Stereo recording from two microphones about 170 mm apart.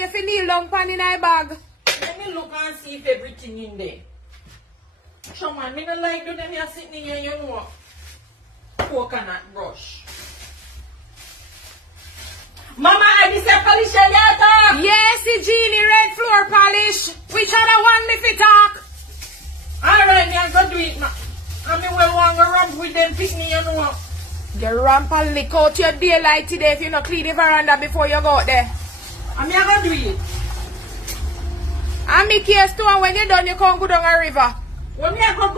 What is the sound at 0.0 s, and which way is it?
A woman's voice, 10° left (ahead or behind).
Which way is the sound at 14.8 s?
10° left (ahead or behind).